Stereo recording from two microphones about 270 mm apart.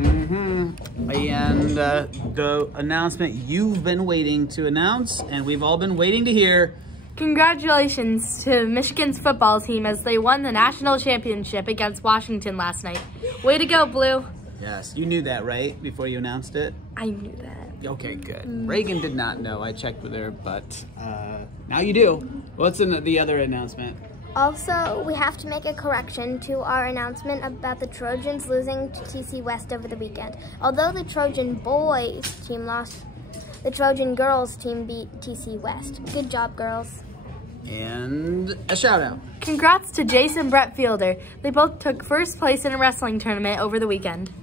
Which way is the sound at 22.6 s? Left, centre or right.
Left.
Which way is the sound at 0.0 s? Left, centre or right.
Left.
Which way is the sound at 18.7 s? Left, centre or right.
Centre.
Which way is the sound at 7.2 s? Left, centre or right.
Centre.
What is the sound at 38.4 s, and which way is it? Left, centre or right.
Speech, centre.